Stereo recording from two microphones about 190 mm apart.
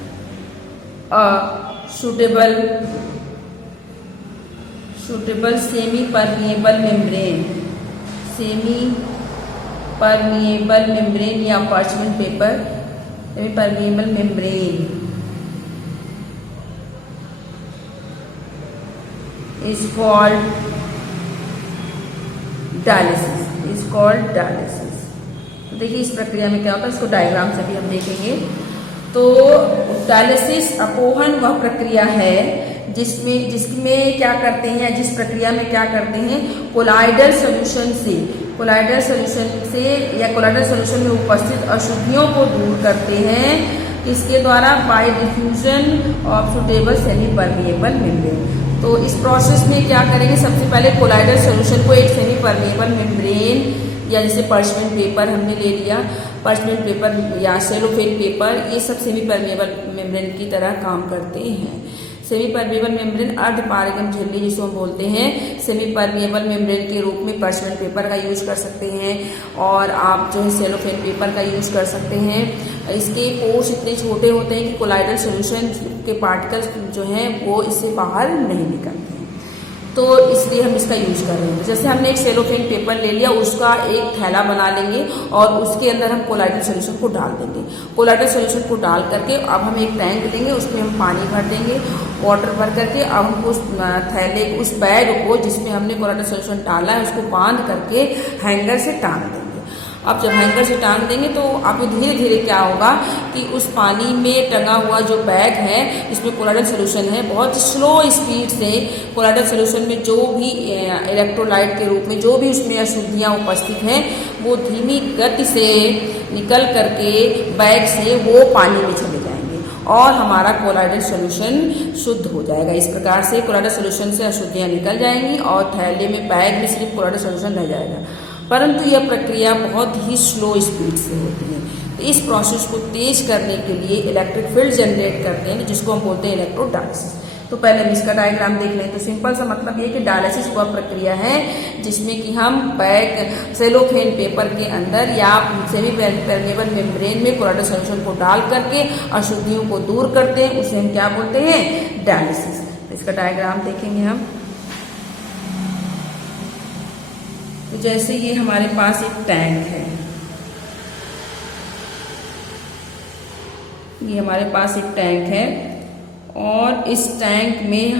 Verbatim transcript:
A suitable suitable semi-permeable membrane semi-permeable membrane या parchment paper semi-permeable membrane is called dialysis is called dialysis. तो देखिए इस प्रक्रिया में क्या होता है, इसको डायग्राम से भी हम देखेंगे। तो डायलिसिस अपोहन वह प्रक्रिया है जिसमें जिसमें क्या करते हैं, जिस प्रक्रिया में क्या करते हैं, कोलाइडल सोल्यूशन से कोलाइडल सोल्यूशन से या कोलाइडल सोल्यूशन में उपस्थित अशुद्धियों को दूर करते हैं, इसके द्वारा bye diffusion of suitable semi permeable membrane. तो इस प्रोसेस में क्या करेंगे, सबसे पहले कोलाइडल सोल्यूशन को एक सेमी परमिएबल मेम्ब्रेन या जैसे पर्चमेंट पेपर हमने ले लिया, पर्चमेंट पेपर या सेलोफेन पेपर, ये सब सेमी परमिएबल मेम्ब्रेन की तरह काम करते हैं। सेमी परमिएबल मेम्ब्रेन अर्ध पारगम झिल्ली जिसको हम बोलते हैं, सेमी परमिएबल मेम्ब्रेन के रूप में पर्चमेंट पेपर का यूज कर सकते हैं और आप जो है सेलोफेन पेपर का यूज कर सकते हैं। इसके पोर्स इतने छोटे होते हैं कि कोलाइडल सोल्यूशन के पार्टिकल्स जो हैं वो इससे बाहर नहीं निकलते हैं, तो इसलिए हम इसका यूज कर रहे हैं। जैसे हमने एक सेलोफेन पेपर ले लिया, उसका एक थैला बना लेंगे और उसके अंदर हम कोलाइडल सोल्यूशन को डाल देंगे। कोलाइडल सोल्यूशन को डाल करके अब हम एक टैंक लेंगे, उसमें हम पानी भर देंगे, वाटर भर करके अब हम उस थैले उस बैग को जिसमें हमने कोलाइडल सोल्यूशन डाला है उसको बांध करके हैंगर से टांग देंगे। अब जब हैंगर से टांग देंगे तो अब धीरे धीरे क्या होगा कि उस पानी में टंगा हुआ जो बैग है इसमें कोलाइडल सोल्यूशन है, बहुत स्लो स्पीड से कोलाइडल सोल्यूशन में जो भी इलेक्ट्रोलाइट के रूप में जो भी उसमें अशुद्धियाँ उपस्थित हैं वो धीमी गति से निकल करके बैग से वो पानी में चले जाएंगे और हमारा कोलाइडल सोल्यूशन शुद्ध हो जाएगा। इस प्रकार से कोलाइडल सोल्यूशन से अशुद्धियाँ निकल जाएंगी और थैले में बैग में सिर्फ कोलाइडल सोल्यूशन रह जाएगा। परंतु यह प्रक्रिया बहुत ही स्लो स्पीड से होती है। तो इस प्रोसेस को तेज करने के लिए इलेक्ट्रिक फील्ड जनरेट करते हैं जिसको हम बोलते हैं इलेक्ट्रोडायलिसिस। तो पहले हम इसका डायग्राम देख लें। तो सिंपल सा मतलब ये कि डायलिसिस वह प्रक्रिया है जिसमें कि हम बैग सेलोफेन पेपर के अंदर या सेमी परमिएबल मेम्ब्रेन में कोलाइडल सोल्यूशन को डाल करके अशुद्धियों को दूर करते हैं, उसे हम क्या बोलते हैं, डायलिसिस। तो इसका डायग्राम देखेंगे हम। तो जैसे ये हमारे पास एक टैंक है, ये हमारे पास एक टैंक है और इस टैंक में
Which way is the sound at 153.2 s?
5° left (ahead or behind).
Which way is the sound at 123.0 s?
30° left (ahead or behind).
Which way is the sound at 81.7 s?
15° left (ahead or behind).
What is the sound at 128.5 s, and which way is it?
A woman's voice, 10° left (ahead or behind).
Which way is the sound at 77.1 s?
20° left (ahead or behind).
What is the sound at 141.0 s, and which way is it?
A woman's voice, 20° left (ahead or behind).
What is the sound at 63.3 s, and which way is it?
A woman's voice, 20° left (ahead or behind).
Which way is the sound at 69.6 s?
15° left (ahead or behind).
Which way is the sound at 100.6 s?
25° left (ahead or behind).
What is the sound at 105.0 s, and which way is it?
A woman's voice, 25° left (ahead or behind).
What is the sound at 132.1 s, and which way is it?
A woman's voice, 30° left (ahead or behind).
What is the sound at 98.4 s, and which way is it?
A woman's voice, 15° left (ahead or behind).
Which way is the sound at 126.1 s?
25° left (ahead or behind).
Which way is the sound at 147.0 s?
20° left (ahead or behind).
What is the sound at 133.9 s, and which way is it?
A woman's voice, 25° left (ahead or behind).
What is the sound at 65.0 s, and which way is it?
A woman's voice, 20° left (ahead or behind).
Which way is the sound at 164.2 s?
35° left (ahead or behind).